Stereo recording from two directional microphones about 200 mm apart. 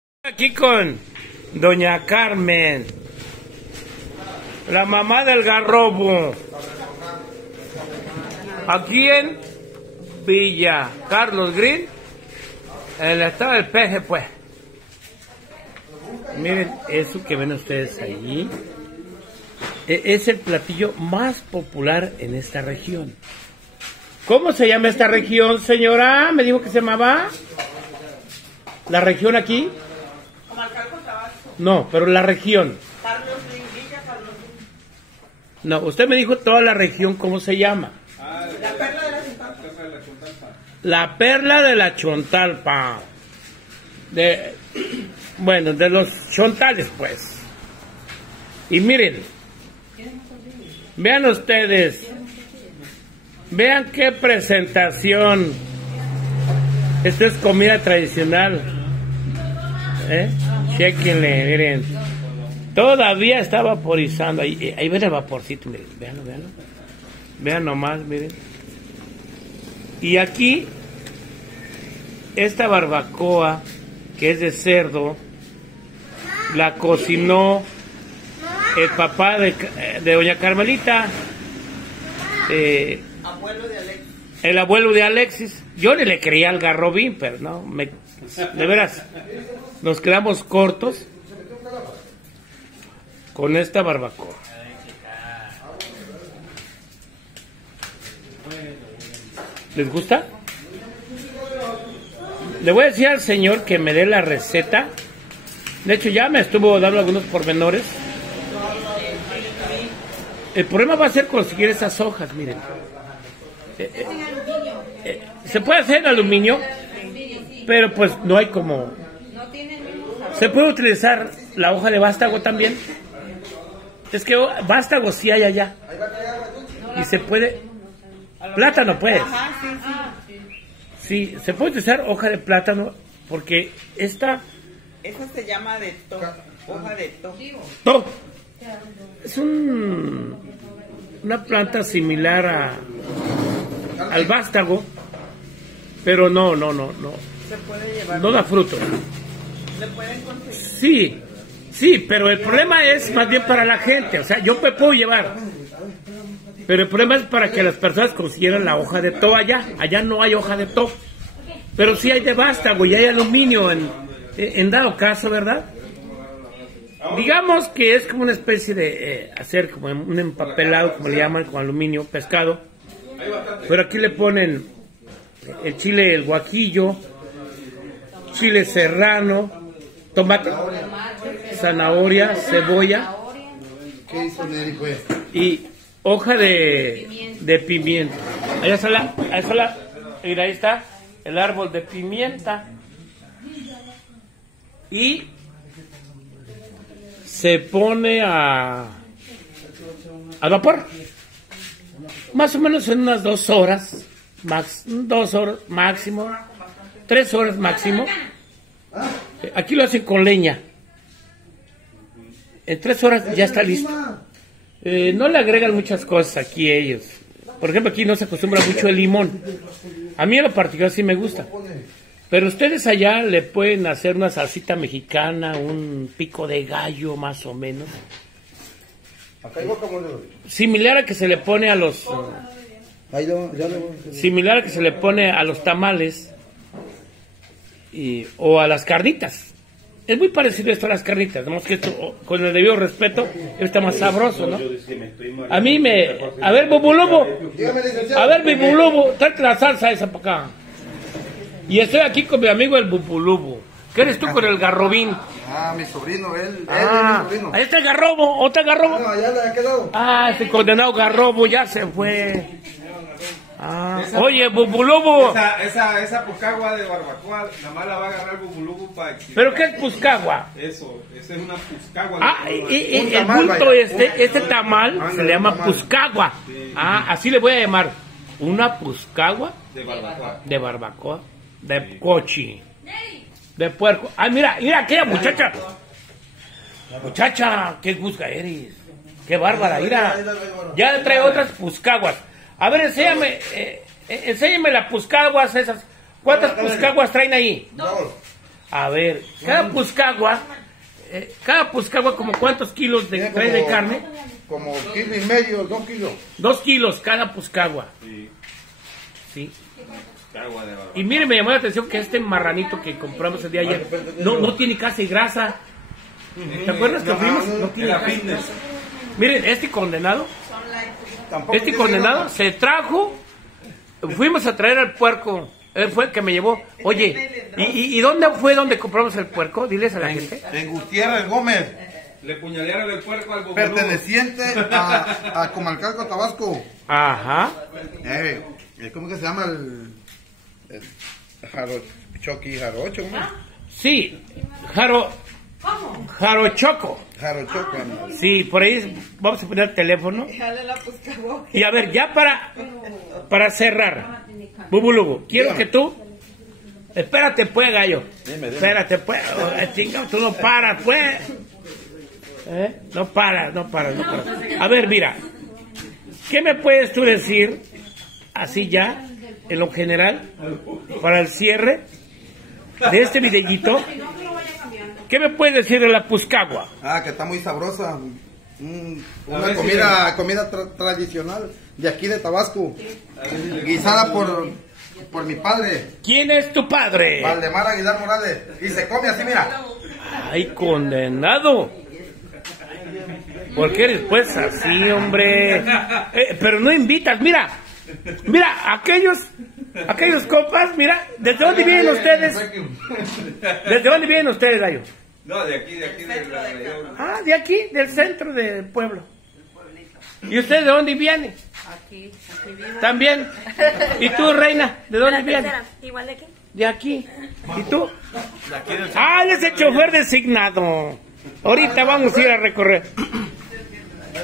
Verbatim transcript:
Aquí con doña Carmen, la mamá del Garrobo, aquí en Villa Carlos Green, en el estado del Peje, pues. Miren eso que ven ustedes allí, es el platillo más popular en esta región. ¿Cómo se llama esta región, señora? ¿Me dijo que se llamaba? ¿La región aquí? No, pero la región. No, usted me dijo toda la región, ¿cómo se llama? La perla de la Chontalpa. La perla de la Chontalpa. De, bueno, de los chontales, pues. Y miren, vean ustedes, vean qué presentación. Esto es comida tradicional. ¿Eh? Chequenle, miren. Todavía está vaporizando. Ahí, ahí ven el vaporcito, miren. Veanlo, veanlo. Vean nomás, miren. Y aquí, esta barbacoa, que es de cerdo, la cocinó el papá de, de doña Carmelita. Eh, abuelo de Alexis. El abuelo de Alexis. Yo ni le creía al Garrobín, pero no, me, de veras, nos quedamos cortos con esta barbacoa. ¿Les gusta? Le voy a decir al señor que me dé la receta. De hecho ya me estuvo dando algunos pormenores. El problema va a ser conseguir esas hojas, miren. Eh, eh, eh, se puede hacer en aluminio, pero pues no hay como... ¿Se puede utilizar la hoja de vástago también? Es que vástago sí hay allá. Y se puede... Plátano, pues. Sí, se puede utilizar hoja de plátano porque esta... Esa se llama de to, hoja de to. To. Es un, una planta similar a, al vástago, pero no, no, no, no. Se puede llevar. No da fruto. ¿Le pueden conseguir? Sí, sí, pero el problema es más bien para la gente. O sea, yo me puedo llevar. Pero el problema es para que las personas consiguieran la hoja de to allá. Allá no hay hoja de to. Pero sí hay de vástago y hay aluminio en, en dado caso, ¿verdad? Digamos que es como una especie de eh, hacer como un empapelado, como le llaman, con aluminio, pescado. Pero aquí le ponen el chile, el guajillo, chile serrano, tomate, zanahoria, cebolla y hoja de, de pimienta. Allá está la, allá está la, mira, ahí está el árbol de pimienta. Y se pone a al vapor. Más o menos en unas dos horas, max, dos horas máximo, tres horas máximo. Aquí lo hacen con leña. En tres horas ya está listo. Eh, no le agregan muchas cosas aquí ellos. Por ejemplo, aquí no se acostumbra mucho el limón. A mí en lo particular sí me gusta. Pero ustedes allá le pueden hacer una salsita mexicana, un pico de gallo más o menos. Similar a que se le pone a los similar a que se le pone a los tamales y, o a las carnitas. Es muy parecido esto a las carnitas, nomás que esto, con el debido respeto, está más sabroso, ¿no? A mí me... A ver, Bubulobo, a ver, Bubulobo, tráete la salsa esa para acá. Y estoy aquí con mi amigo el Bubulobo. ¿Qué eres tú con el Garrobín? Ah, mi sobrino, él, él ah, es mi sobrino. Ahí está el Garrobo, ¿otro Garrobo? No, ya le ha quedado. Ah, ese condenado Garrobo ya se fue. Ah, esa, oye, Bubulobo. Esa, esa, esa puscagua de barbacoa, nada más la va a agarrar el Bubulobo para exhibir. ¿Pero qué es puscagua? Eso, esa es una puscagua. Ah, y, y, y el bulto este, este tamal ah, se le llama tamal. Puscagua. Sí. Ah, así le voy a llamar. Una puscagua de barbacoa. De barbacoa, de sí. Cochi. De puerco. Ay, mira, mira aquella muchacha. Muchacha, qué busca eres. Qué bárbara, mira. Ya trae otras puscaguas. A ver, enséñame, eh, enséñame las puscaguas esas. ¿Cuántas puscaguas traen ahí? Dos. A ver, cada puscagua, eh, cada puscagua como cuántos kilos de, trae de carne. Como kilo y medio, dos kilos. Dos kilos cada puscagua. Sí. Sí. Y mire, me llamó la atención que este marranito que compramos el día de ayer no, no tiene casi grasa. ¿Te acuerdas que fuimos? No tiene casi grasa. Miren, este condenado, este condenado se trajo, fuimos a traer al puerco. Él fue el que me llevó. Oye, ¿y, y, y dónde fue donde compramos el puerco? Diles a la en, gente. En Gutiérrez Gómez. Le puñalearon el puerco al Bubulobo. Perteneciente a, a Comalcalco, Tabasco. Ajá. Eh, ¿Cómo que se llama el...? El jaro, Choqui Jarocho, ¿cómo? Sí, Jaro, ¿cómo? Jarochoco. Jarochoco. Ah, sí, por ahí vamos a poner el teléfono. Y a ver, ya para para cerrar, Bubulobo, quiero Dígame. que tú, espérate pues, gallo. Dime, dime. Espérate pues, chingado, tú no paras pues. ¿Eh? No paras, no paras, no paras. A ver, mira, ¿qué me puedes tú decir, así ya, en lo general, para el cierre de este videíto? ¿Qué me puedes decir de la puscagua? Ah, que está muy sabrosa. Mm, una comida comida tra tradicional de aquí de Tabasco, guisada por, por mi padre. ¿Quién es tu padre? Valdemar Aguilar Morales. Y se come así, mira. Ay, condenado. ¿Por qué eres pues así, hombre? Eh, pero no invitas, mira. Mira, aquellos, aquellos compas, mira, ¿desde dónde vienen ustedes? ¿Desde dónde vienen ustedes, gallo? No, de aquí, de aquí, de la región. Ah, de aquí, del centro del pueblo. ¿Y ustedes de dónde vienen? Aquí, aquí vivo. ¿También? ¿Y tú, reina, de dónde vienes? Igual de aquí. De aquí. ¿Y tú? De aquí del centro. Ah, él es el chofer designado. Ahorita vamos a ir a recorrer.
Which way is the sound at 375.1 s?
10° right (ahead or behind).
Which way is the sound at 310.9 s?
5° right (ahead or behind).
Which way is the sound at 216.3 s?
45° right (ahead or behind).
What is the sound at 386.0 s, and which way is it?
A man's voice, 25° right (ahead or behind).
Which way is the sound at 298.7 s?
10° right (ahead or behind).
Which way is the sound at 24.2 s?
5° left (ahead or behind).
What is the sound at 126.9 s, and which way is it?
A man's voice, 15° right (ahead or behind).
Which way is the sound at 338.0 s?
10° right (ahead or behind).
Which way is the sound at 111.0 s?
10° right (ahead or behind).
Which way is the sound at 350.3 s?
35° right (ahead or behind).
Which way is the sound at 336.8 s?
Centre (ahead or behind).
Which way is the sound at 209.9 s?
10° right (ahead or behind).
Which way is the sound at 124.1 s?
15° right (ahead or behind).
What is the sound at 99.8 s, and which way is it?
Speech, 5° right (ahead or behind).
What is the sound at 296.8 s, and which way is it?
A man's voice, 10° right (ahead or behind).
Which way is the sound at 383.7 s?
5° left (ahead or behind).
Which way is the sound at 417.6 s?
15° right (ahead or behind).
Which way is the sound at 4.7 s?
15° right (ahead or behind).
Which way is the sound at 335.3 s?
Centre (ahead or behind).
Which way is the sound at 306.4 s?
10° right (ahead or behind).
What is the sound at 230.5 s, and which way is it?
A man's voice, 45° right (ahead or behind).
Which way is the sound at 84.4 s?
Centre (ahead or behind).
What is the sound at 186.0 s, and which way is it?
Speech, 10° right (ahead or behind).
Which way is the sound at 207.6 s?
45° right (ahead or behind).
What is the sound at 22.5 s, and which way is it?
Speech, 50° right (ahead or behind).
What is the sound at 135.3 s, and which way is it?
Speech, 30° left (ahead or behind).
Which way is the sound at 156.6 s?
45° right (ahead or behind).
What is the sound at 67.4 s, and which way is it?
A man's voice, centre (ahead or behind).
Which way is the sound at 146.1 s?
10° right (ahead or behind).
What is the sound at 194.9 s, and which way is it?
A woman's voice, 10° right (ahead or behind).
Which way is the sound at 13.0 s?
10° right (ahead or behind).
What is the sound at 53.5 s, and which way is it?
A man's voice, 50° right (ahead or behind).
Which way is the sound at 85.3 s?
45° right (ahead or behind).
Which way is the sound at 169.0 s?
50° right (ahead or behind).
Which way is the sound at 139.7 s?
50° right (ahead or behind).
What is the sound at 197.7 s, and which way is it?
Speech, centre (ahead or behind).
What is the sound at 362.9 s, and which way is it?
A man's voice, 10° right (ahead or behind).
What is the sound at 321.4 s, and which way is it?
A man's voice, 10° right (ahead or behind).